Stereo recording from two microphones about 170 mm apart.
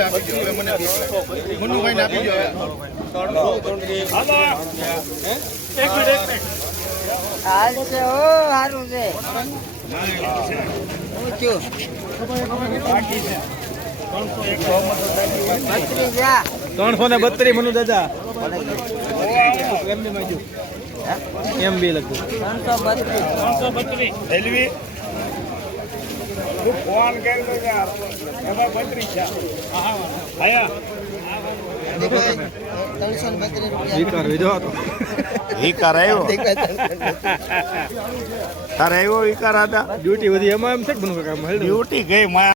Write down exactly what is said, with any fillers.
મુન્નુભાઈ ને આપી દો. હાલો એક મિનિટ એક મિનિટ. હાલ છે ઓ સારું છે. ઊંચું બાકી છે ત્રણસો ને બત્રીસ મનુ દાદા એમ બી લખું ત્રણસો બત્રીસ ત્રણસો બત્રીસ રેલવી ફોન કરી દો યાર એમાં બત્રીસ છે. હા આયા ત્રણસો બત્રીસ રૂપિયા વિકાર વિધો હતો. વિકાર આવ્યો તારે આવ્યો વિકાર હતા. ડ્યુટી વધી એમાં એમ છે ડ્યુટી ગઈ.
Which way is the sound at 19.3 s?
50° left (ahead or behind).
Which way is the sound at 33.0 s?
60° left (ahead or behind).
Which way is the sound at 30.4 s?
40° left (ahead or behind).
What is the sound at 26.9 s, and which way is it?
Speech, 60° left (ahead or behind).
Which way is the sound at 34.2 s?
Centre (ahead or behind).